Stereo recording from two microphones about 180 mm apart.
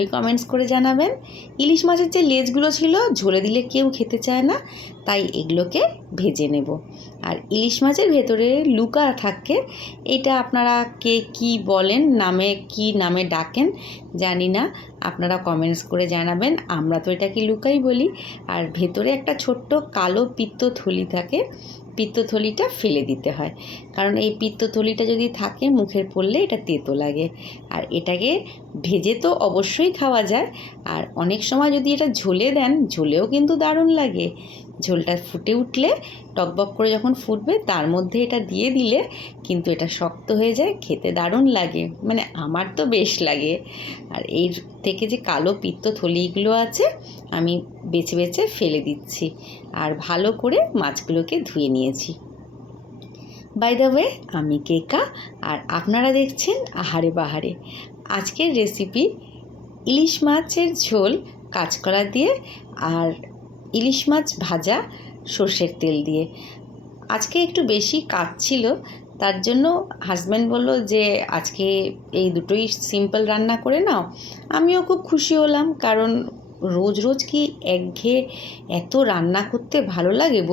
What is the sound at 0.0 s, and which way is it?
Speech, 25° left (ahead or behind).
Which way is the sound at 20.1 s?
30° left (ahead or behind).